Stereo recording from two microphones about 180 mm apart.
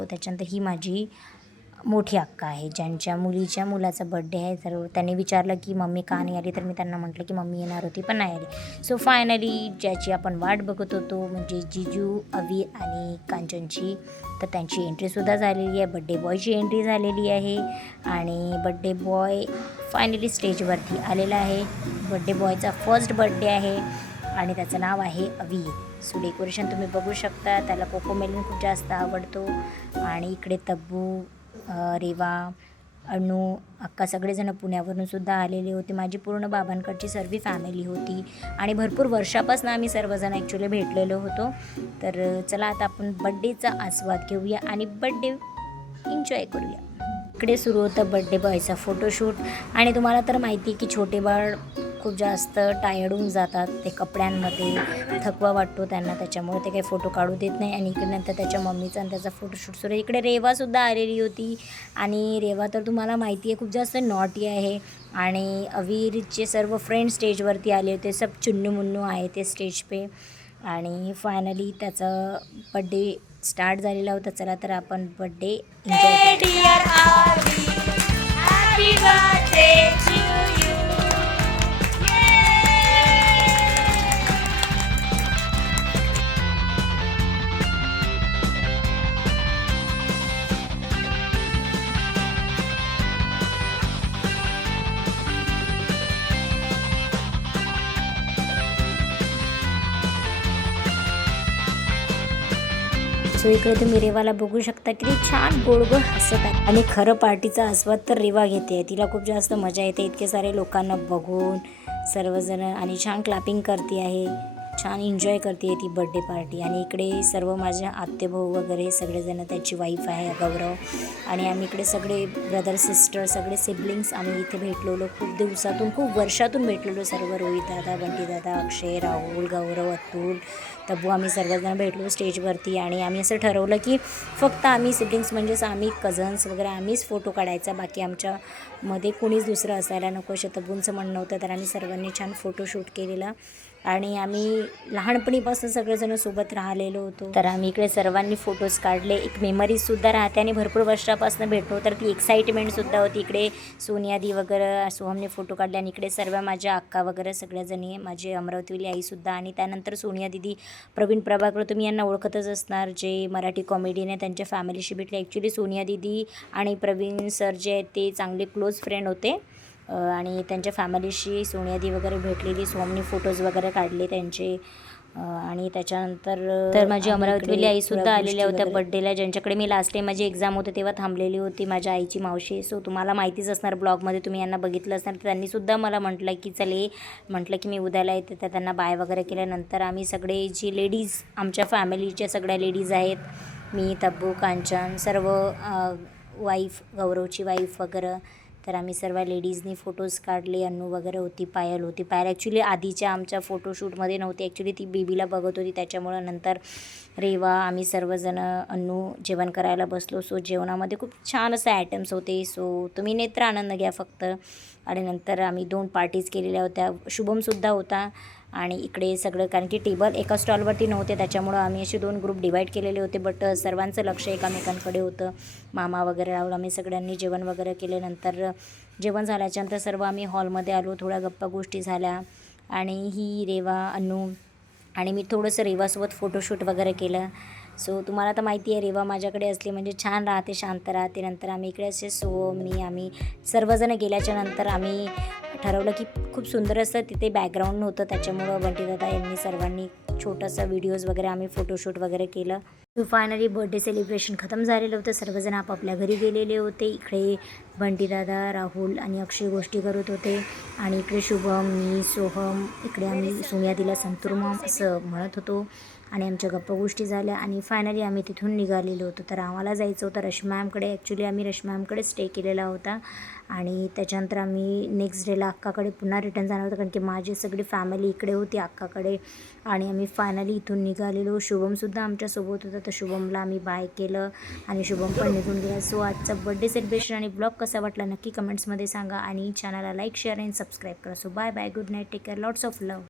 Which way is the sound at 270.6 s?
15° left (ahead or behind).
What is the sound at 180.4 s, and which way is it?
A woman's voice, 5° left (ahead or behind).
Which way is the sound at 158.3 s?
Centre (ahead or behind).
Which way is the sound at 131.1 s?
Centre (ahead or behind).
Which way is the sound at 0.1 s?
Centre (ahead or behind).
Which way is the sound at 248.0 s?
Centre (ahead or behind).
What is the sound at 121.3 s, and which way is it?
Speech, centre (ahead or behind).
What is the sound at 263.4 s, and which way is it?
A woman's voice, 15° left (ahead or behind).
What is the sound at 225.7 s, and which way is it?
Speech, centre (ahead or behind).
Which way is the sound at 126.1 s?
Centre (ahead or behind).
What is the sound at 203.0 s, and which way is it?
A woman's voice, centre (ahead or behind).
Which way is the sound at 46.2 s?
Centre (ahead or behind).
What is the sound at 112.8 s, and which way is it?
Speech, 5° left (ahead or behind).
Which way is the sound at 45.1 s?
5° left (ahead or behind).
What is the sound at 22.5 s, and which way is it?
A woman's voice, centre (ahead or behind).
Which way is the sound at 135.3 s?
5° right (ahead or behind).